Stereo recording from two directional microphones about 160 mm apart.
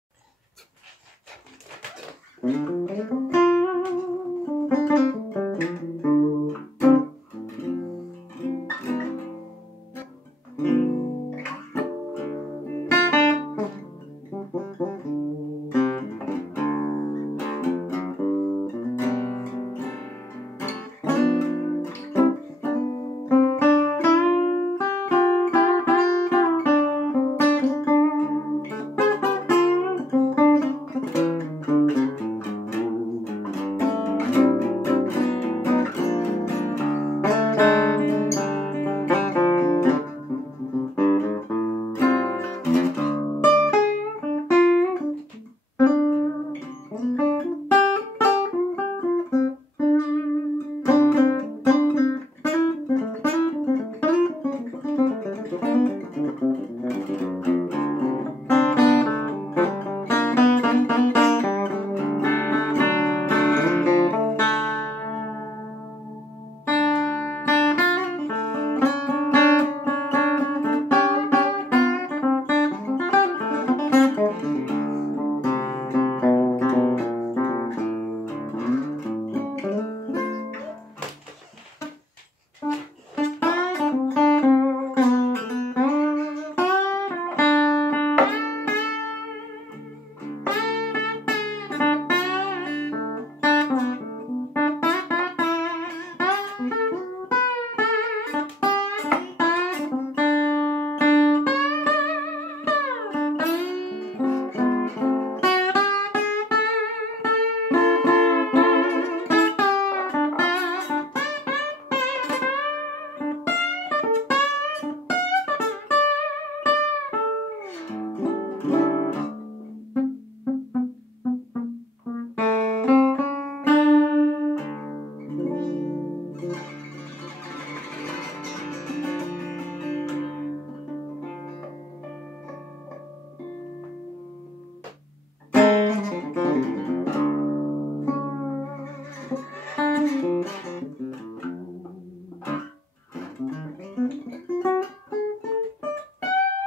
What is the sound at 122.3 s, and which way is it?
Music, 10° left (ahead or behind).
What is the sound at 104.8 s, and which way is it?
Music, 10° left (ahead or behind).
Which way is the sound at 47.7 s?
15° left (ahead or behind).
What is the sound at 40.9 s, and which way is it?
Guitar, 15° left (ahead or behind).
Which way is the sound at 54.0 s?
15° left (ahead or behind).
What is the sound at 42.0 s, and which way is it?
Music, 15° left (ahead or behind).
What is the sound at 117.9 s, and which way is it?
Music, 15° left (ahead or behind).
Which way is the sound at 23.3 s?
15° left (ahead or behind).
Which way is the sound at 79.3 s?
10° left (ahead or behind).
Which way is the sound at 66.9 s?
10° left (ahead or behind).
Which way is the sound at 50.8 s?
15° left (ahead or behind).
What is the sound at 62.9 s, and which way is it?
Music, 15° left (ahead or behind).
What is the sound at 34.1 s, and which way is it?
Guitar, 15° left (ahead or behind).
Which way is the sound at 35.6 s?
15° left (ahead or behind).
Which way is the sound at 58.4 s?
15° left (ahead or behind).